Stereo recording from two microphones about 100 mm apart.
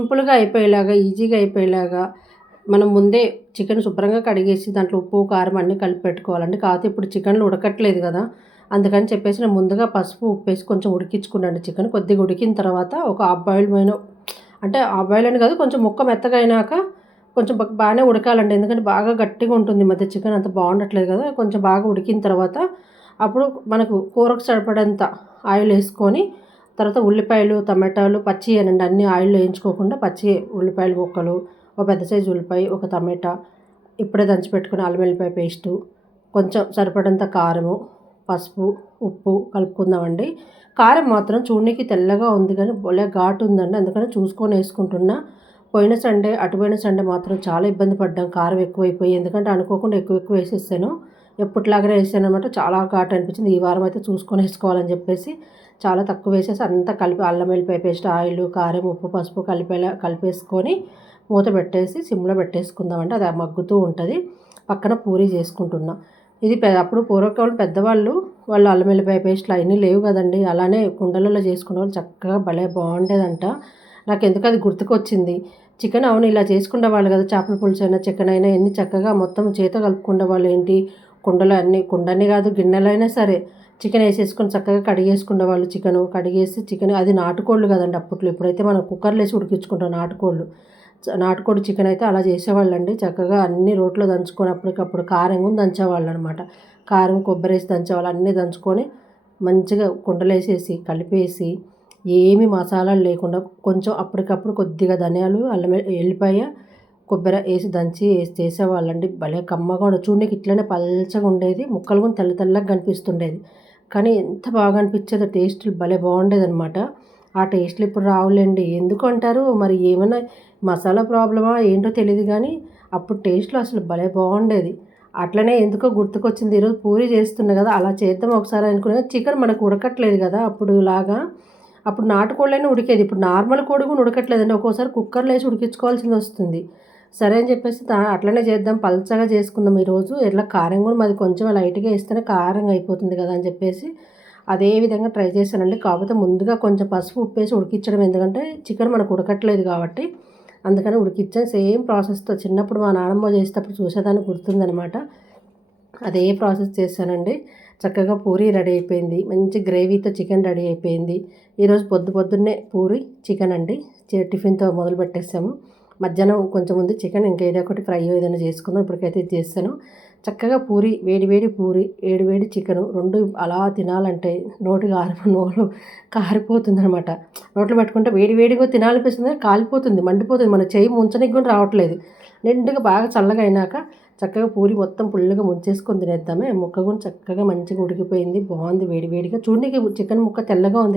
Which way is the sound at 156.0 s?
5° right (ahead or behind).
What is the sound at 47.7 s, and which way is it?
Speech, 5° right (ahead or behind).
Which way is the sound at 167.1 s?
10° right (ahead or behind).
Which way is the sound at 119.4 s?
10° right (ahead or behind).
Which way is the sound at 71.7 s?
5° right (ahead or behind).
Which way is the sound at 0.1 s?
Centre (ahead or behind).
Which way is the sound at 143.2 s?
10° right (ahead or behind).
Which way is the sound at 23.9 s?
Centre (ahead or behind).